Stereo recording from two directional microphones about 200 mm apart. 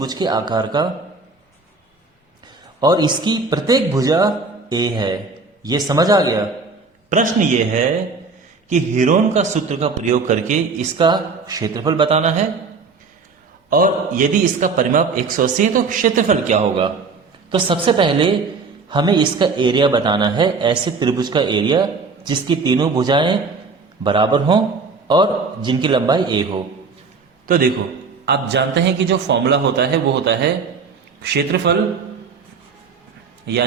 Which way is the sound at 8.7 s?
40° right (ahead or behind).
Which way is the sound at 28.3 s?
60° right (ahead or behind).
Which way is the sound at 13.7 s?
45° right (ahead or behind).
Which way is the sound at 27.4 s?
45° right (ahead or behind).